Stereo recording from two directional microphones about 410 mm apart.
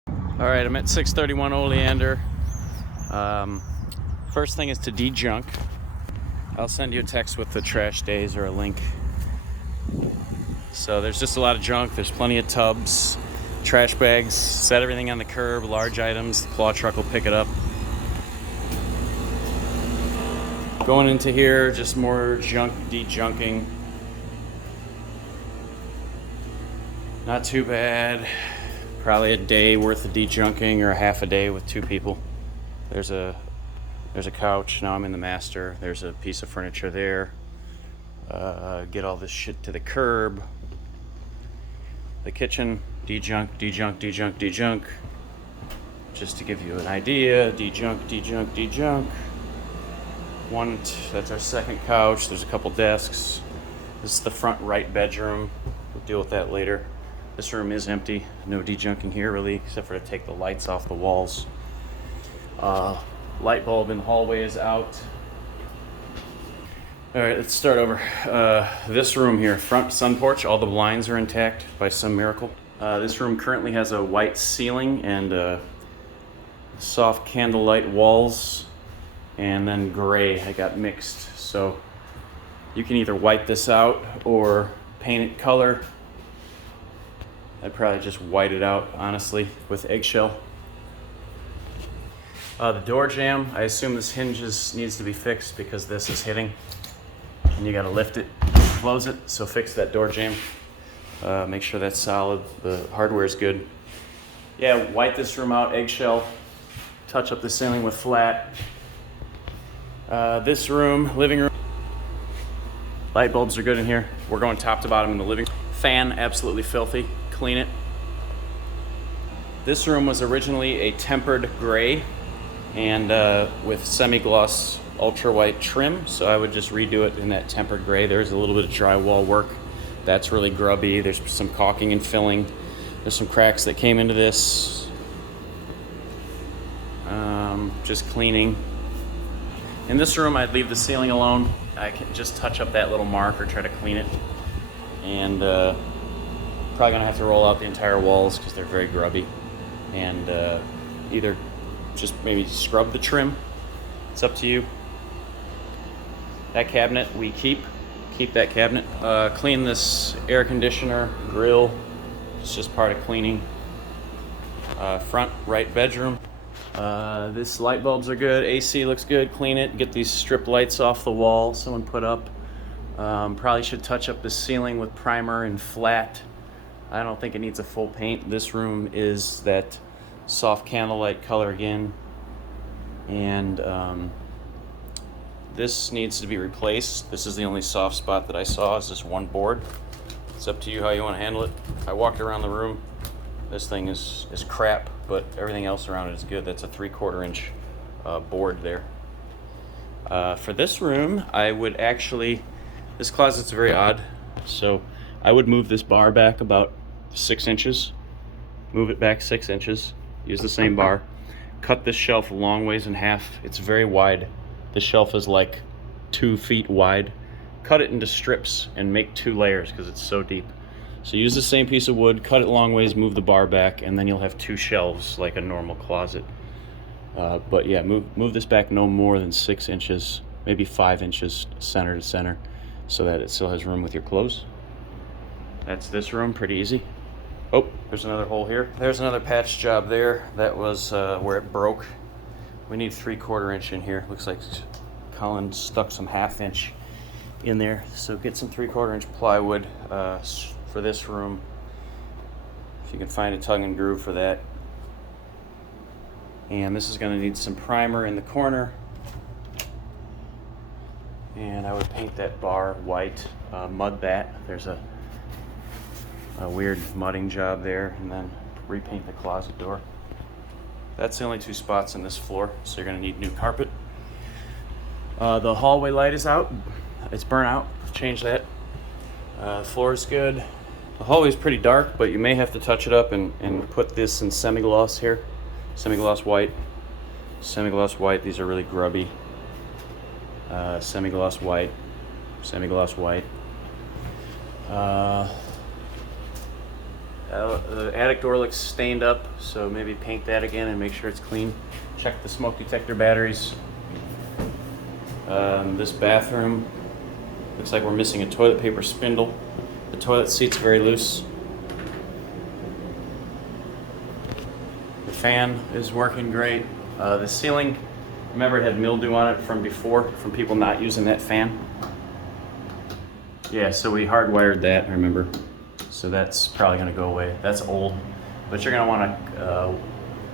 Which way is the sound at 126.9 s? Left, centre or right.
Right.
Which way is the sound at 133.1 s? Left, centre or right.
Centre.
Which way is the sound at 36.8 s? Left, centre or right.
Right.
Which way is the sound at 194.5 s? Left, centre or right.
Centre.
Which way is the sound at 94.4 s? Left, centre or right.
Centre.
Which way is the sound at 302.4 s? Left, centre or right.
Centre.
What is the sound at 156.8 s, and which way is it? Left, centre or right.
Speech, right.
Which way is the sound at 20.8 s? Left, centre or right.
Centre.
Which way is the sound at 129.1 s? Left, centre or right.
Right.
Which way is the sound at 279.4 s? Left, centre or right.
Centre.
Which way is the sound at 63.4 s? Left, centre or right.
Centre.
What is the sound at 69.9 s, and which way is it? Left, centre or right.
Speech, centre.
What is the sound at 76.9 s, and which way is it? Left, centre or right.
Speech, centre.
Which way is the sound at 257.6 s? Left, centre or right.
Centre.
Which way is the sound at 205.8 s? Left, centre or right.
Right.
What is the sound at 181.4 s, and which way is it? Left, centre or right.
Speech, centre.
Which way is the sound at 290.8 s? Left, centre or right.
Centre.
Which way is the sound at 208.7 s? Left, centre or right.
Centre.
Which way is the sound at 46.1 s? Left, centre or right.
Right.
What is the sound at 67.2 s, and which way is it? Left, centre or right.
Speech, centre.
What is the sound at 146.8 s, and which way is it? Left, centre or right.
Speech, centre.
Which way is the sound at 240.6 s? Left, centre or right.
Centre.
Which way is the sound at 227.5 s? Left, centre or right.
Centre.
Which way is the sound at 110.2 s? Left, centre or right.
Centre.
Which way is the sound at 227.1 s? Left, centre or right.
Right.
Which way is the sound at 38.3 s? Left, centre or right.
Centre.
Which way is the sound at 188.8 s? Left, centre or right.
Centre.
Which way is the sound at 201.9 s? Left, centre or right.
Centre.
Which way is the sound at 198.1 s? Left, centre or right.
Centre.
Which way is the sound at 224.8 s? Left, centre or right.
Centre.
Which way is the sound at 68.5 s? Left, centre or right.
Right.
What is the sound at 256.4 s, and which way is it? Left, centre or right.
Speech, centre.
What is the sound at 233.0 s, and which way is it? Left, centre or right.
Speech, centre.